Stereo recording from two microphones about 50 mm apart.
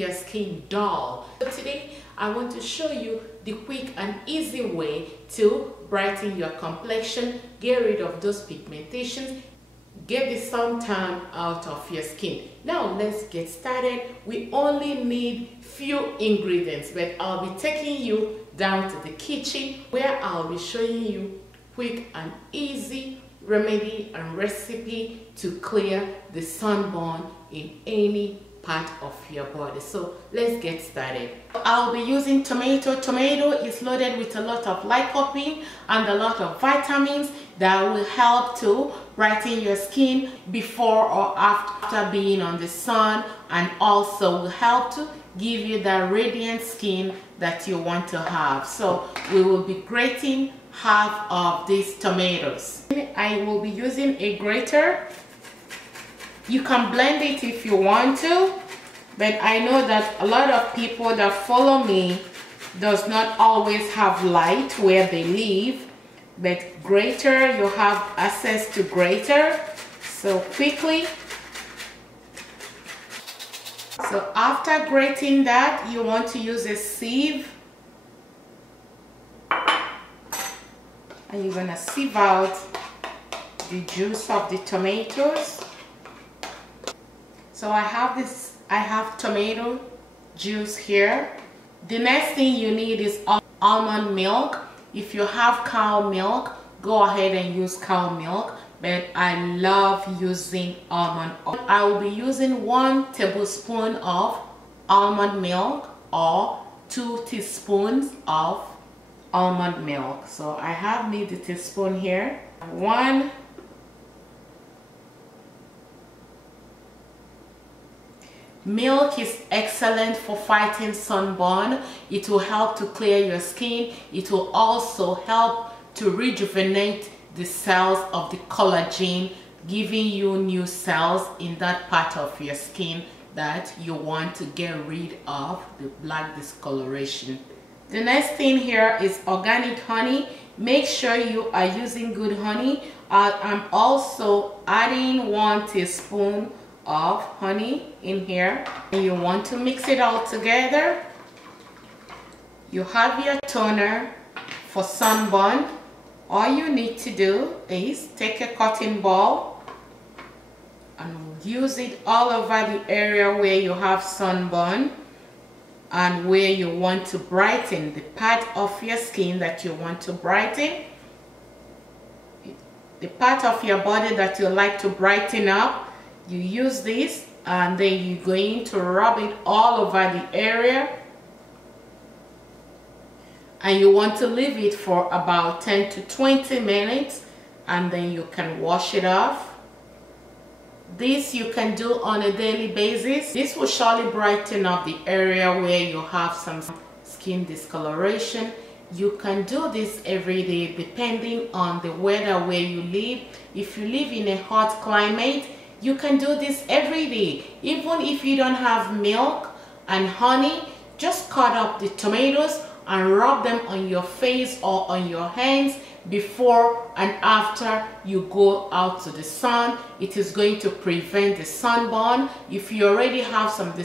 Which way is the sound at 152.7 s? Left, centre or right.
Centre.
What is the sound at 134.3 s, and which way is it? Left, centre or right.
A woman's voice, centre.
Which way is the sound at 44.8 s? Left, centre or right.
Centre.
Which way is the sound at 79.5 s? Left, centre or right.
Centre.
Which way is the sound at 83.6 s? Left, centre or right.
Centre.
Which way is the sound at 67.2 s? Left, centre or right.
Centre.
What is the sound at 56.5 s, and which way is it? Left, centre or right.
A woman's voice, centre.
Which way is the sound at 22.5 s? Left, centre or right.
Centre.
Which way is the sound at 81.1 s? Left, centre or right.
Centre.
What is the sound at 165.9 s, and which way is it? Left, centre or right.
Speech, centre.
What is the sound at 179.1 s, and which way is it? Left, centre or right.
Speech, centre.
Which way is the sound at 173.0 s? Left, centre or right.
Centre.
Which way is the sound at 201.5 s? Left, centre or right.
Centre.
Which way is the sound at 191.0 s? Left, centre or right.
Centre.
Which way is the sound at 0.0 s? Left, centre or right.
Centre.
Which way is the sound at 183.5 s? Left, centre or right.
Centre.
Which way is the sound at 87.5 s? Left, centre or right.
Centre.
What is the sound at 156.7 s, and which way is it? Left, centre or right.
A woman's voice, centre.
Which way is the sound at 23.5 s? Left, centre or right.
Centre.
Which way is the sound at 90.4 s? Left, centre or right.
Centre.